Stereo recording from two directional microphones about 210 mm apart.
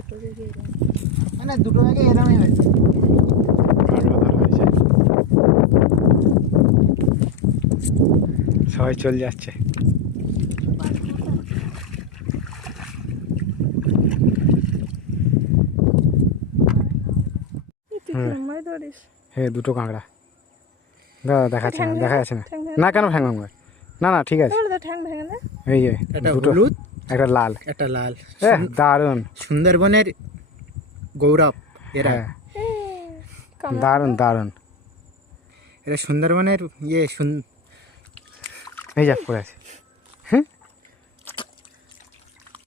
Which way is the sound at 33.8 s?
10° left (ahead or behind).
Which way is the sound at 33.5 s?
5° right (ahead or behind).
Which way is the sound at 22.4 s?
15° right (ahead or behind).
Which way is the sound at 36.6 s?
50° right (ahead or behind).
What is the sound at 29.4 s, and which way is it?
Speech, 55° right (ahead or behind).